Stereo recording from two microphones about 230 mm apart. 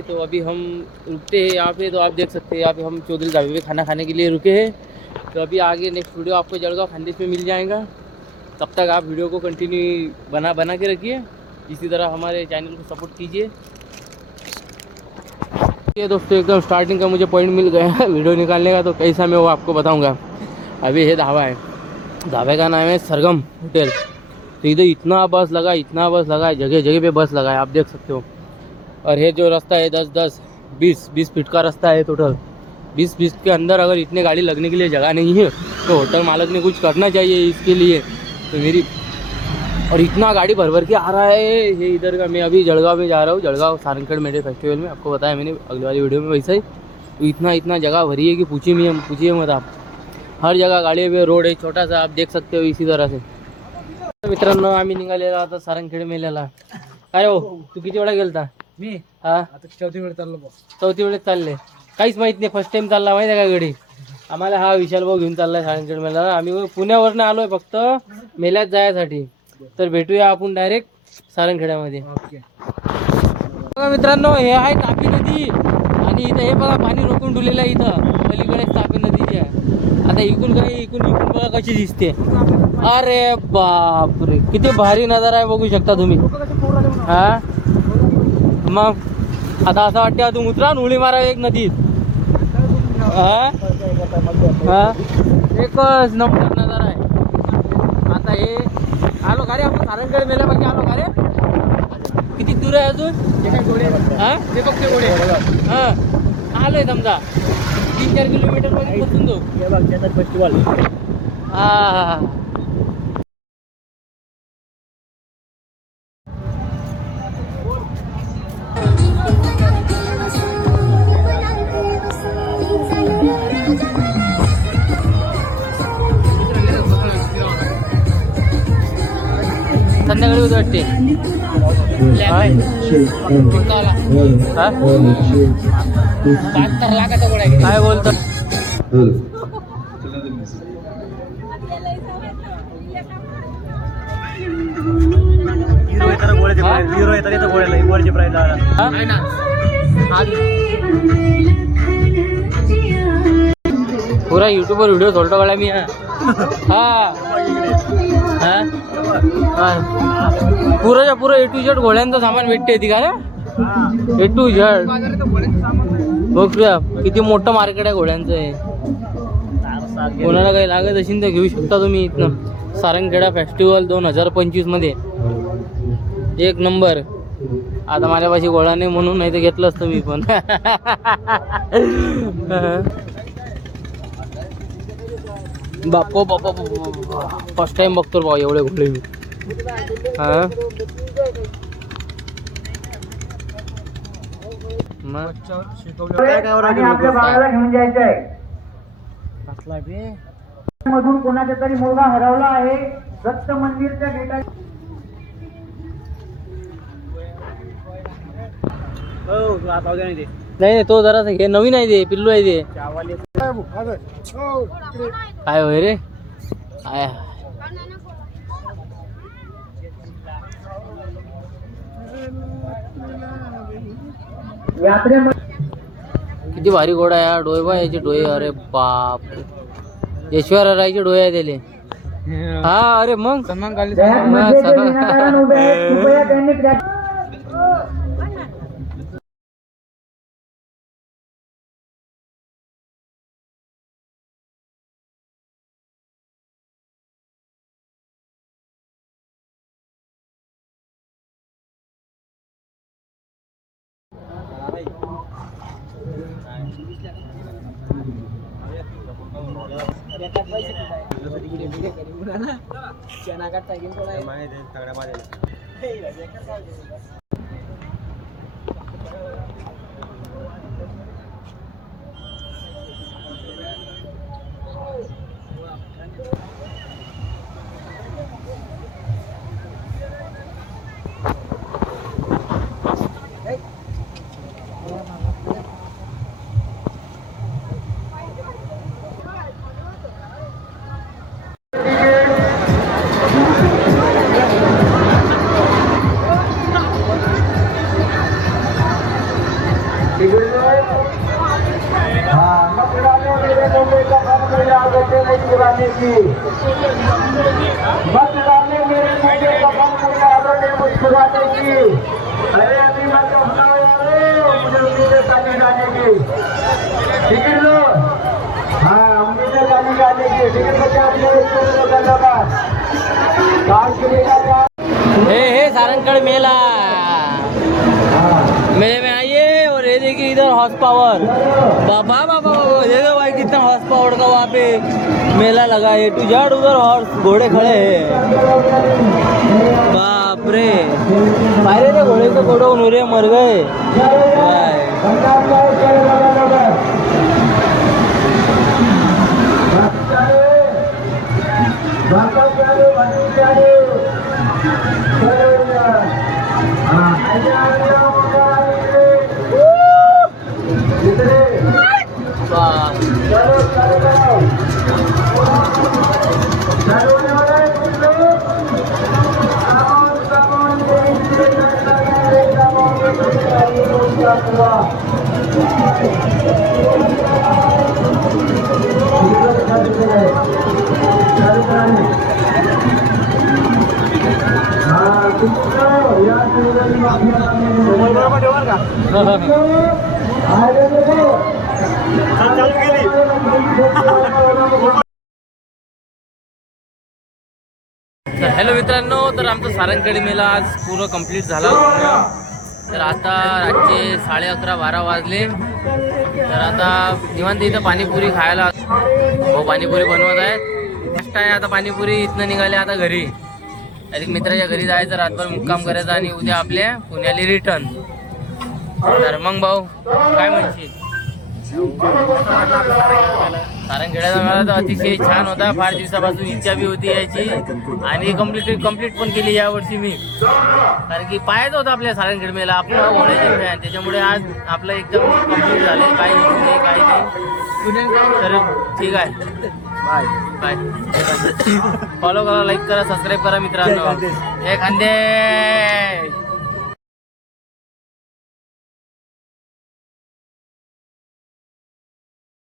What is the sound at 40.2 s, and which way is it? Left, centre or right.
Speech, right.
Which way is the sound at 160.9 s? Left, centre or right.
Right.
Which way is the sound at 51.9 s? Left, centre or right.
Right.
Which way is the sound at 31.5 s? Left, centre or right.
Centre.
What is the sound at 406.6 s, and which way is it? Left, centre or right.
A man's voice, centre.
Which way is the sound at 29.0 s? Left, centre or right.
Right.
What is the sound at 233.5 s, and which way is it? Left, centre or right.
Speech, centre.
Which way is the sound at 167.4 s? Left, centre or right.
Right.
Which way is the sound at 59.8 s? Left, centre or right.
Right.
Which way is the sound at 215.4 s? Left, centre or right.
Centre.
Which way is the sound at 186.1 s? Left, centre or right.
Centre.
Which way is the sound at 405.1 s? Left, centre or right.
Centre.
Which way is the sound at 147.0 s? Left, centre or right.
Right.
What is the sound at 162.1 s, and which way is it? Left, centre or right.
A man's voice, right.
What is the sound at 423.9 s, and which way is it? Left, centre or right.
A man's voice, centre.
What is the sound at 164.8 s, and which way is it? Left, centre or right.
Speech, right.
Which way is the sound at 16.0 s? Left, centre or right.
Right.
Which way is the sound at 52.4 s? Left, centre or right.
Right.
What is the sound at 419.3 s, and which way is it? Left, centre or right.
Speech, centre.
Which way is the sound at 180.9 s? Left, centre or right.
Centre.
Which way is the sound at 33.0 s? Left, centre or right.
Right.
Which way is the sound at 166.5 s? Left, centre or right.
Right.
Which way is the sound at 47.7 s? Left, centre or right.
Right.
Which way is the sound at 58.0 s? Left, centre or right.
Centre.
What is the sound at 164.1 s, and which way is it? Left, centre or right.
Speech, right.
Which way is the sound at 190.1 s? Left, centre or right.
Right.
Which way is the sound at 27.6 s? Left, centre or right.
Right.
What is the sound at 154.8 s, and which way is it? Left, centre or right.
A man's voice, right.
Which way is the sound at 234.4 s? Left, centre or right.
Centre.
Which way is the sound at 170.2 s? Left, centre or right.
Right.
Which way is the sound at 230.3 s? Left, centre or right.
Centre.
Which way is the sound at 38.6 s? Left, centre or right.
Right.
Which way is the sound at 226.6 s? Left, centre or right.
Centre.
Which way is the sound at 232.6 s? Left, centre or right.
Centre.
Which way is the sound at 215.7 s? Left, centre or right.
Right.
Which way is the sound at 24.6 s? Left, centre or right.
Right.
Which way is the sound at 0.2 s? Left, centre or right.
Right.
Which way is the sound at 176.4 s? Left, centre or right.
Right.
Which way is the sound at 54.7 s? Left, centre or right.
Right.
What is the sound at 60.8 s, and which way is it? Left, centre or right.
Speech, right.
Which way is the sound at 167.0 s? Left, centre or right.
Centre.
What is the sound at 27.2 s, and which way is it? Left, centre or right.
Speech, centre.